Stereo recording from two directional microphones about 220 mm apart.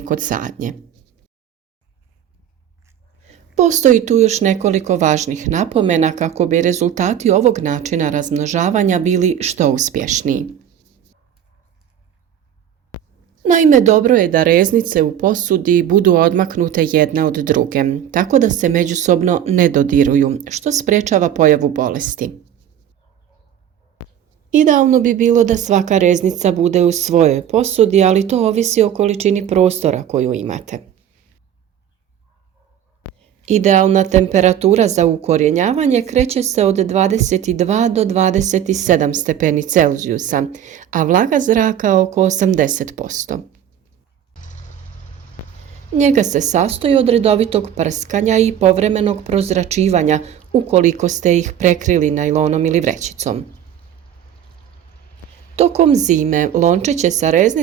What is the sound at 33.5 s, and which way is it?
A woman's voice, 30° right (ahead or behind).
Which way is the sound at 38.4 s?
35° right (ahead or behind).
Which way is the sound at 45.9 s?
35° right (ahead or behind).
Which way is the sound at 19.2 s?
35° right (ahead or behind).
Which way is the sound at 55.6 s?
30° right (ahead or behind).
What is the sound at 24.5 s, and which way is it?
A woman's voice, 35° right (ahead or behind).